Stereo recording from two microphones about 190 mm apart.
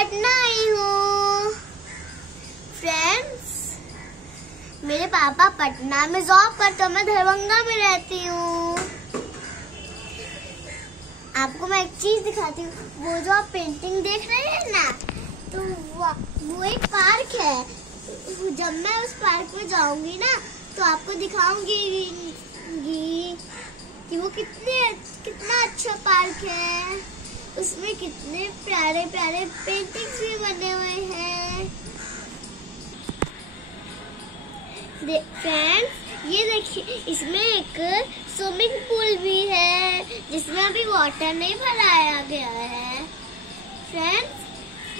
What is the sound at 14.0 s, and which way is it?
A child's voice, 45° right (ahead or behind).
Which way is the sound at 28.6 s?
35° right (ahead or behind).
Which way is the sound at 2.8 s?
Centre (ahead or behind).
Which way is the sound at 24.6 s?
40° right (ahead or behind).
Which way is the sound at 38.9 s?
15° right (ahead or behind).